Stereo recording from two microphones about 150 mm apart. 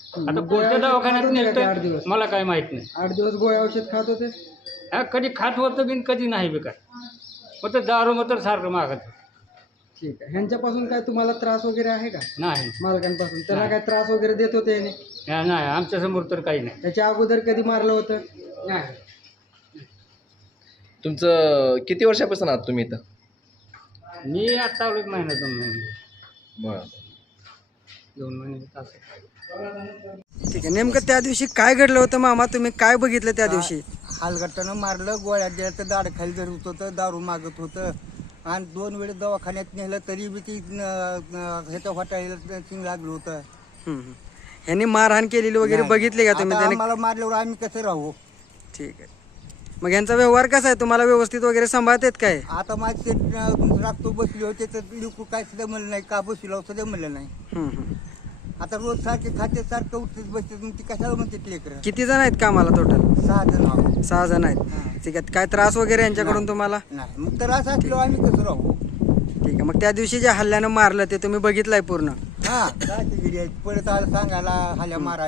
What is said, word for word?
आता कोणत्या दवाखान्यात नेलं मला काय माहीत नाही. आठ दिवस गोळ्या औषध खात होते. हा कधी खात होतं बिन कधी नाही बी काय. मग तर दारू मग तर सारखं मागत. ठीक आहे. ह्यांच्यापासून काय तुम्हाला त्रास वगैरे आहे का? नाही. मालकांपासून त्यांना काय त्रास वगैरे देत होते ह्याने? नाही आमच्या समोर तर काही नाही. त्याच्या अगोदर कधी मारलं होतं? नाही. तुमचं किती वर्षापासून आहात तुम्ही इथं? मी आता एक महिना दोन महिने. बरं दोन महिने तास. ठीक आहे. नेमकं त्या दिवशी काय घडलं होतं मामा? तुम्ही काय बघितलं त्या दिवशी? हालगट्टानं मारलं, गोळ्या द्यायचं, दाढ खाली धरत होतं, दारू मागत होतं आणि दोन वेळेस दवाखान्यात नेलं तरी बी ती ह्याच्या हॉटेलला चिंग लागलं होतं. ह्यांनी मारहाण केलेली वगैरे बघितली का तुम्ही? आम्हाला मारल्यावर आम्ही कसं राहू? ठीक आहे. मग यांचा व्यवहार कसा आहे? तुम्हाला व्यवस्थित वगैरे सांभाळतात काय? आता माझे राखतो बसले होते तर लिकू काय सुद्धा म्हणलं नाही, का बसला सुद्धा म्हणलं नाही. आता रोज सारखे खाते सारखं उठते बसते, मग ती कशाला म्हणते लेकर? किती जण आहेत कामाला टोटल? सहा जण. सहा जण आहेत. ठीक आहे. काय त्रास वगैरे यांच्याकडून तुम्हाला? नाही. मग त्रास असलो आम्ही कसं राहू? ठीक आहे. मग त्या दिवशी जे हल्ल्यानं मारलं ते तुम्ही बघितलंय पूर्ण? हा. पळत आलं सांगायला हल्ल्या मारा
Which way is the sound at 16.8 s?
90° left.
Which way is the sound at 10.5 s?
90° left.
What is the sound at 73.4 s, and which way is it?
Speech, 20° right (ahead or behind).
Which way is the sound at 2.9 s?
85° left.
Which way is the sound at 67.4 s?
30° right (ahead or behind).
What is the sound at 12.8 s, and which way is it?
Speech, 90° left.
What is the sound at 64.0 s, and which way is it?
Speech, centre (ahead or behind).